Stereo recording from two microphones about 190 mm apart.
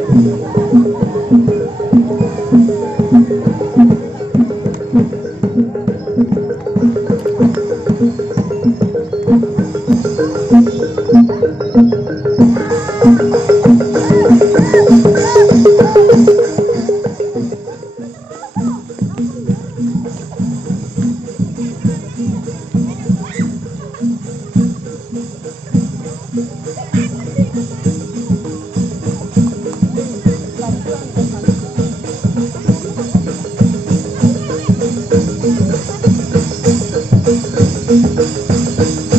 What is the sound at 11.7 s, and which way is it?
Music, 15° right (ahead or behind).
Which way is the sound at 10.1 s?
10° right (ahead or behind).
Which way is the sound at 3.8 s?
10° right (ahead or behind).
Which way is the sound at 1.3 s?
25° right (ahead or behind).